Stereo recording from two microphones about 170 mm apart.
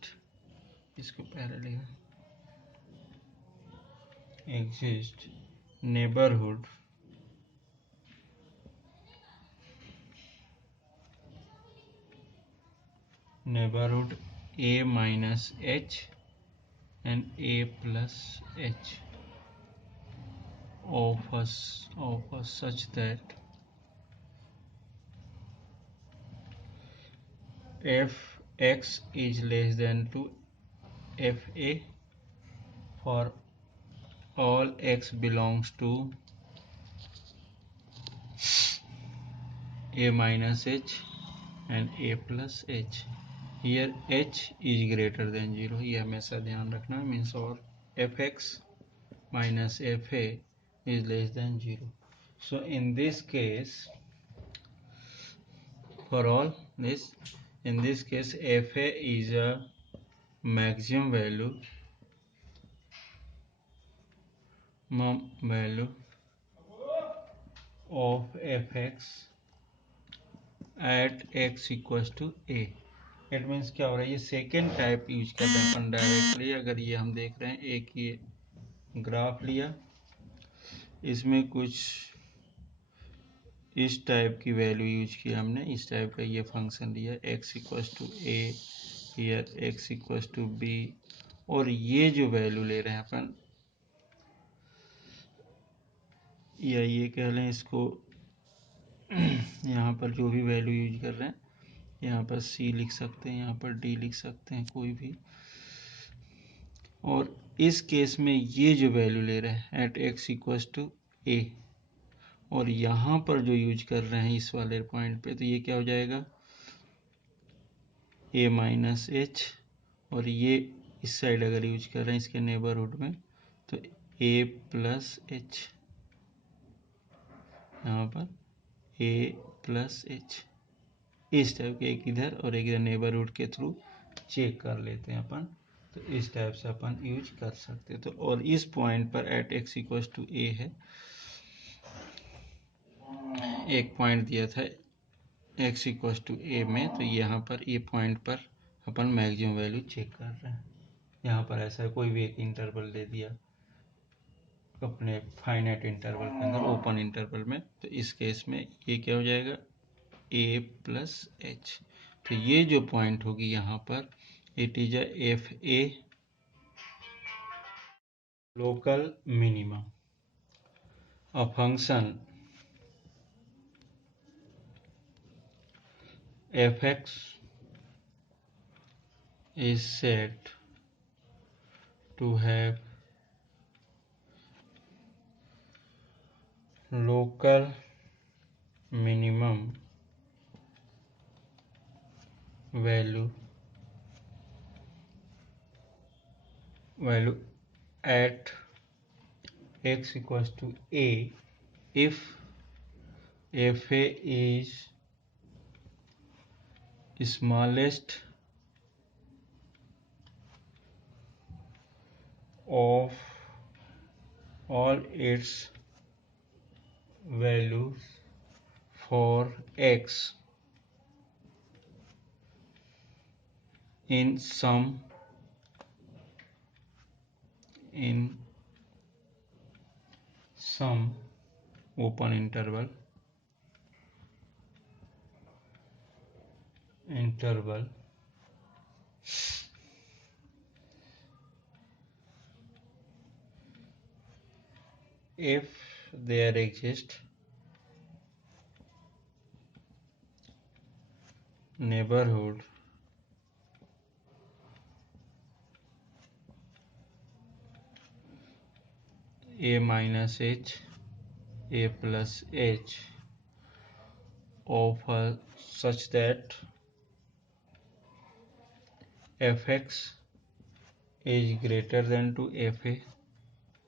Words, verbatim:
इसके पहले लिखा exist neighborhood neighborhood a minus h and a plus h of us of us such that f x is less than to f a for all x belongs to a minus h and a plus h. Here h is greater than zero. ये हमेशा ध्यान रखना means और fx minus fa is less than zero. So in this case, for all this, in this case fa is a maximum value value of fx at x equals to a. It means क्या हो रहा है, ये second type use करते हैं अपन directly. अगर ये हम देख रहे हैं एक ये ग्राफ लिया, इसमें कुछ इस टाइप की वैल्यू यूज की हमने, इस टाइप का ये फंक्शन लिया x equals to a, here x equals to b, और ये जो वैल्यू ले रहे हैं अपन, या ये कह लें इसको, यहाँ पर जो भी वैल्यू यूज कर रहे हैं, यहाँ पर c लिख सकते हैं, यहाँ पर d लिख सकते हैं, कोई भी. और इस केस में ये जो वैल्यू ले रहे हैं eight x equals to a, और यहाँ पर जो यूज कर रहे हैं इस वाले पॉइंट पे, तो ये क्या हो जाएगा a माइनस एच, और ये इस साइड अगर यूज कर रहे हैं इसके नेबरहुड में तो a प्लस एच, यहाँ पर a प्लस एच, इस टाइप के एक इधर और एक इधर नेबरहुड के थ्रू चेक कर लेते हैं अपन. तो इस टाइप से अपन यूज कर सकते हैं. तो और इस पॉइंट पर एट एक्स इक्वल्स टू ए है, एक पॉइंट दिया था एक्स इक्वल्स टू ए में, तो यहाँ पर ये पॉइंट पर अपन मैक्सिमम वैल्यू चेक कर रहे हैं. यहाँ पर ऐसा कोई भी एक इंटरवल दे दिया अपने फाइनाइट इंटरवल के अंदर, ओपन इंटरवल में, तो इस केस में ये क्या हो जाएगा a प्लस एच. तो ये जो पॉइंट होगी यहाँ पर, it is a F A local minimum, a function F x is set to have local minimum value value at x equals to a if fa is smallest of all its values for x in some in some open interval interval if there exists neighborhood a minus h, a plus h of uh, such that fx is greater than to fa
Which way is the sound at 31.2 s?
70° right (ahead or behind).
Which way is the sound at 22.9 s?
80° right.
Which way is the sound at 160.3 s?
70° right (ahead or behind).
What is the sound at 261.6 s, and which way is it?
Speech, 70° right (ahead or behind).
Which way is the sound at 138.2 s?
70° right (ahead or behind).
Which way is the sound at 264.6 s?
70° right (ahead or behind).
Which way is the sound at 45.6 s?
80° right.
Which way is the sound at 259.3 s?
65° right (ahead or behind).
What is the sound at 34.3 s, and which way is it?
Speech, 65° right (ahead or behind).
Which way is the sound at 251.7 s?
60° right (ahead or behind).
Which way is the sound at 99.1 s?
60° right (ahead or behind).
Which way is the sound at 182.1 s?
70° right (ahead or behind).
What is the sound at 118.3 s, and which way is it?
Speech, 65° right (ahead or behind).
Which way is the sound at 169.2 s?
60° right (ahead or behind).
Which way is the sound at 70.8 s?
65° right (ahead or behind).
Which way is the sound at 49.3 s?
70° right (ahead or behind).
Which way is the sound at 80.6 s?
60° right (ahead or behind).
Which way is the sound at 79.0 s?
75° right (ahead or behind).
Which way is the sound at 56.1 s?
75° right (ahead or behind).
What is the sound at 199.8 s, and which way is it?
Speech, 75° right (ahead or behind).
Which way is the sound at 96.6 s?
60° right (ahead or behind).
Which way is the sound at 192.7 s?
65° right (ahead or behind).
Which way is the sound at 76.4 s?
65° right (ahead or behind).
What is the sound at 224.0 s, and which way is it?
Speech, 65° right (ahead or behind).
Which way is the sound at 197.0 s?
70° right (ahead or behind).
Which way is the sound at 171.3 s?
70° right (ahead or behind).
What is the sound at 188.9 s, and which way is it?
Speech, 65° right (ahead or behind).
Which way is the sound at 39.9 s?
75° right (ahead or behind).